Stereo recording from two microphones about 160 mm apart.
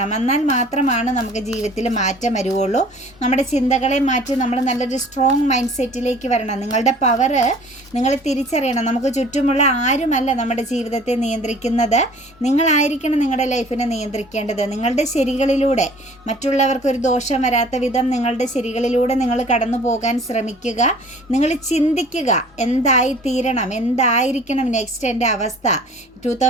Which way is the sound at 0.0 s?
45° left (ahead or behind).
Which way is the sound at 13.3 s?
45° left (ahead or behind).